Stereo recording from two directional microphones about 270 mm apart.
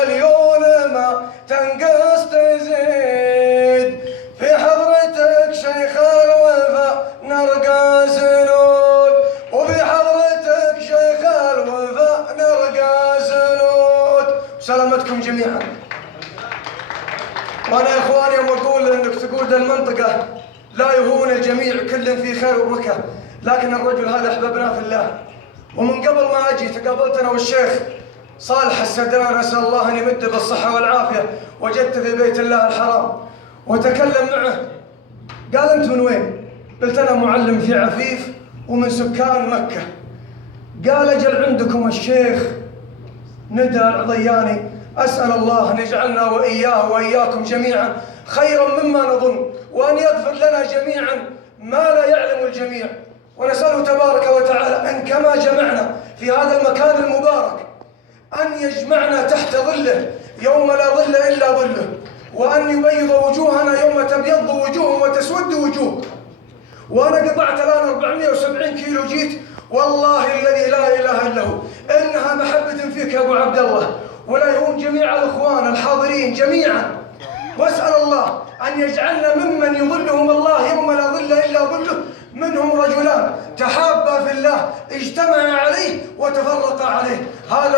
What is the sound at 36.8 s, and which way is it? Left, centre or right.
A man's voice, left.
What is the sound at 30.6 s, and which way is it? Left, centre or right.
A man's voice, left.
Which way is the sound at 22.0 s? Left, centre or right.
Left.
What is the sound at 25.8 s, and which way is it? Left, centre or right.
A man's voice, left.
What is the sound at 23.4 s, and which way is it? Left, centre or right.
A man's voice, left.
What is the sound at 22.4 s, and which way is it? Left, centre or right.
A man's voice, centre.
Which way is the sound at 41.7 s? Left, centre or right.
Centre.